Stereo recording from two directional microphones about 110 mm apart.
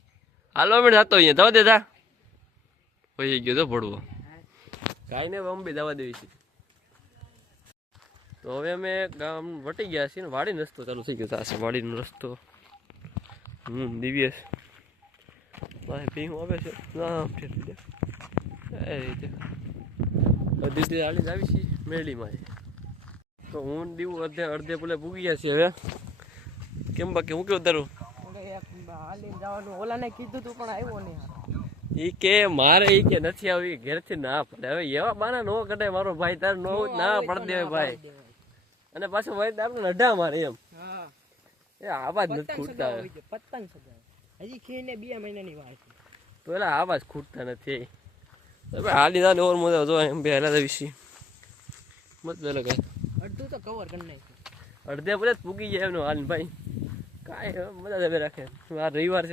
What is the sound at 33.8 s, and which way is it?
Speech, 20° right (ahead or behind).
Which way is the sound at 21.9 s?
5° right (ahead or behind).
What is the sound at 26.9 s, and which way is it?
Speech, 5° right (ahead or behind).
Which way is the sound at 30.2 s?
25° right (ahead or behind).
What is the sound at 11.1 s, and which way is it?
Speech, 40° right (ahead or behind).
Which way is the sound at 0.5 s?
20° right (ahead or behind).